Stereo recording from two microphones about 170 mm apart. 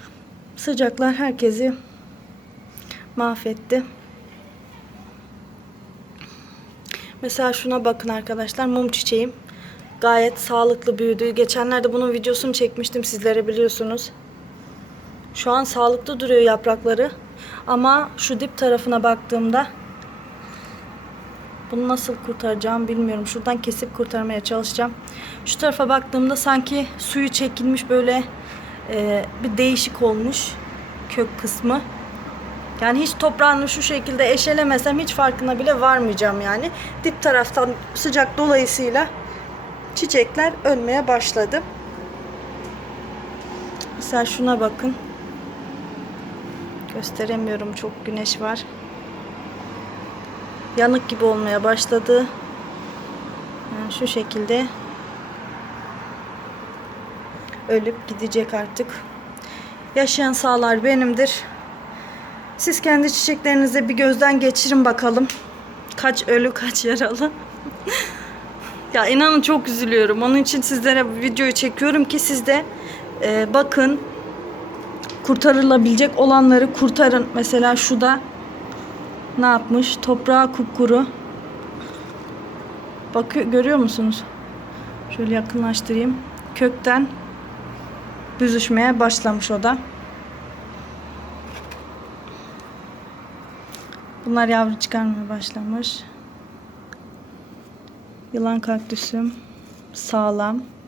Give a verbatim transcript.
Sıcaklar herkesi mahvetti. Mesela şuna bakın arkadaşlar, mum çiçeğim gayet sağlıklı büyüdü. Geçenlerde bunun videosunu çekmiştim sizlere, biliyorsunuz. Şu an sağlıklı duruyor yaprakları. Ama şu dip tarafına baktığımda bunu nasıl kurtaracağım bilmiyorum. Şuradan kesip kurtarmaya çalışacağım. Şu tarafa baktığımda sanki suyu çekilmiş, böyle e, bir değişik olmuş kök kısmı. Yani hiç toprağını şu şekilde eşelemesem hiç farkına bile varmayacağım yani. Dip taraftan sıcak dolayısıyla çiçekler ölmeye başladı. Mesela şuna bakın. Gösteremiyorum, çok güneş var. Yanık gibi olmaya başladı. Yani şu şekilde ölüp gidecek artık. Yaşayan sağlar benimdir. Siz kendi çiçeklerinize bir gözden geçirin bakalım. Kaç ölü, kaç yaralı. Ya inanın çok üzülüyorum. Onun için sizlere bu videoyu çekiyorum ki siz de e, bakın. Kurtarılabilecek olanları kurtarın. Mesela şu da ne yapmış? Toprağı kupkuru. Bakıyor, görüyor musunuz? Şöyle yakınlaştırayım. Kökten büzüşmeye başlamış o da. Bunlar yavru çıkarmaya başlamış. Yılan kaktüsüm sağlam.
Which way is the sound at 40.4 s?
10° left (ahead or behind).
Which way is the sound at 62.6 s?
15° left (ahead or behind).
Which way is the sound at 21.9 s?
5° right (ahead or behind).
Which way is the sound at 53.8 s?
5° right (ahead or behind).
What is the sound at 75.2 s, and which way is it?
Speech, 20° left (ahead or behind).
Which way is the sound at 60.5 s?
5° left (ahead or behind).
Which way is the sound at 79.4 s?
10° right (ahead or behind).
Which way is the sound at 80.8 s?
5° right (ahead or behind).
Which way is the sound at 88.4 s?
5° left (ahead or behind).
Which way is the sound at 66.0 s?
5° left (ahead or behind).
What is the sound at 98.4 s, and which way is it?
Speech, 5° right (ahead or behind).